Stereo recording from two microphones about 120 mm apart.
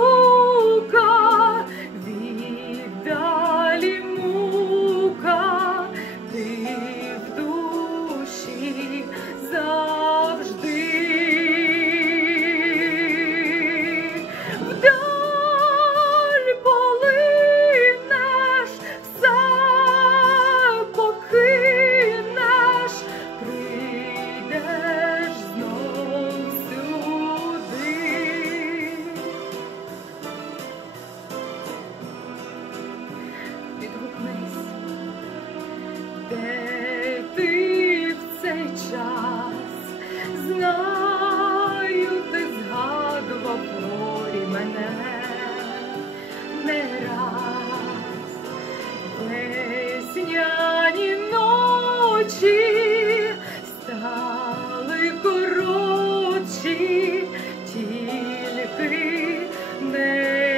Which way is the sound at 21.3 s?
10° left (ahead or behind).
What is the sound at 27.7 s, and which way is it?
Music, 70° right (ahead or behind).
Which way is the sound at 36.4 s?
10° left (ahead or behind).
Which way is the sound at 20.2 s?
10° left (ahead or behind).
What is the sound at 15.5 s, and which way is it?
Music, 10° left (ahead or behind).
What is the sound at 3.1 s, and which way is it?
Music, 10° left (ahead or behind).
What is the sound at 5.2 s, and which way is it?
Music, 10° left (ahead or behind).